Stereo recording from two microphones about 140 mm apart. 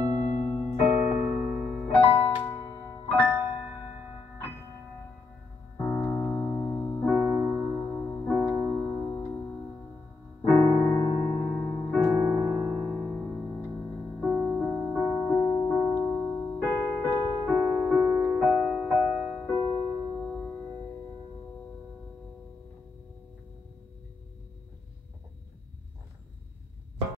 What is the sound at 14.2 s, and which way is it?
Music, centre (ahead or behind).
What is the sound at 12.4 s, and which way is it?
Music, 5° left (ahead or behind).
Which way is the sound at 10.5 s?
15° left (ahead or behind).